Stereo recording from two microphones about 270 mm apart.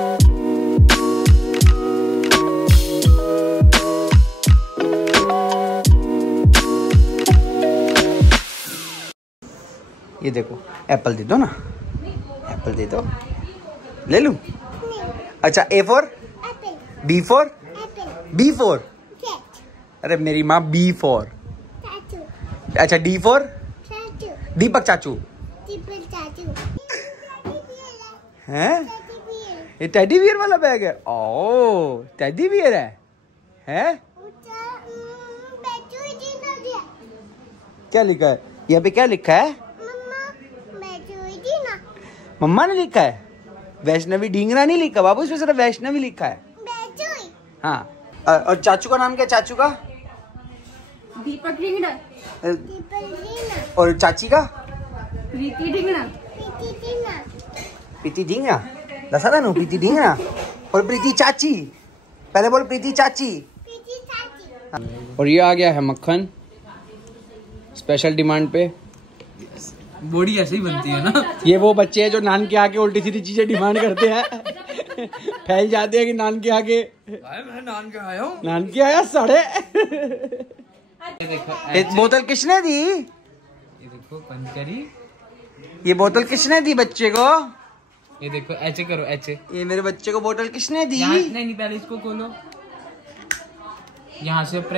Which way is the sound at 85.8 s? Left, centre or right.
Centre.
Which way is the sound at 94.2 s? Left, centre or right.
Centre.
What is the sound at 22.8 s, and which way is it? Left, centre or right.
A man's voice, centre.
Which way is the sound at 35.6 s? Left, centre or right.
Centre.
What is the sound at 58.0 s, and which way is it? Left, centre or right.
Speech, centre.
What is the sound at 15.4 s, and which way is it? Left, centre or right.
A man's voice, centre.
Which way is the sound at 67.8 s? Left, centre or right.
Centre.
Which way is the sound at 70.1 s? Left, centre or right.
Centre.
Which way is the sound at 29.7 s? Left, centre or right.
Centre.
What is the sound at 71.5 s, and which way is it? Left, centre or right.
Speech, left.